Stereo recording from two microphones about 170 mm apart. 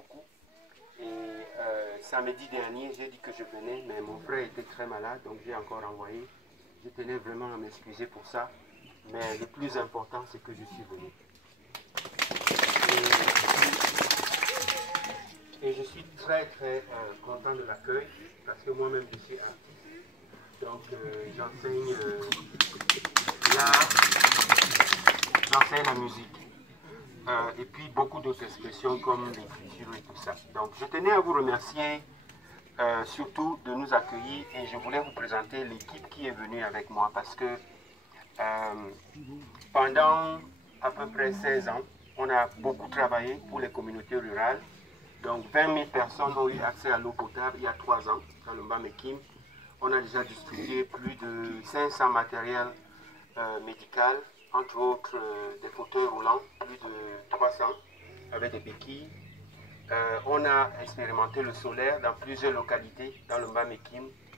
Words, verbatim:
beaucoup. Et euh, samedi dernier, j'ai dit que je venais, mais mon frère était très malade, donc j'ai encore envoyé. Je tenais vraiment à m'excuser pour ça. Mais le plus important, c'est que je suis venu. Et, et je suis très très euh, content de l'accueil, parce que moi-même je suis artiste. Donc euh, j'enseigne euh, l'art, j'enseigne la musique. Euh, et puis beaucoup d'autres expressions comme l'écriture et tout ça. Donc je tenais à vous remercier euh, surtout de nous accueillir, et je voulais vous présenter l'équipe qui est venue avec moi, parce que euh, pendant à peu près seize ans, on a beaucoup travaillé pour les communautés rurales. Donc vingt mille personnes ont eu accès à l'eau potable il y a trois ans dans le Mbamekime. On a déjà distribué plus de cinq cents matériels euh, médicaux, entre autres euh, des fauteuils roulants, plus de trois cents avec des béquilles. Euh, on a expérimenté le solaire dans plusieurs localités dans le Mbamekime.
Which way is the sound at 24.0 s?
10° left (ahead or behind).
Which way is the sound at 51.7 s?
5° right (ahead or behind).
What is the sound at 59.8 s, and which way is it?
Speech, 60° left (ahead or behind).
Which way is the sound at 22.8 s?
Centre (ahead or behind).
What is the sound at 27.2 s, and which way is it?
Speech, centre (ahead or behind).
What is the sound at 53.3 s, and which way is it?
Speech, 20° left (ahead or behind).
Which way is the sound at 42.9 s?
Centre (ahead or behind).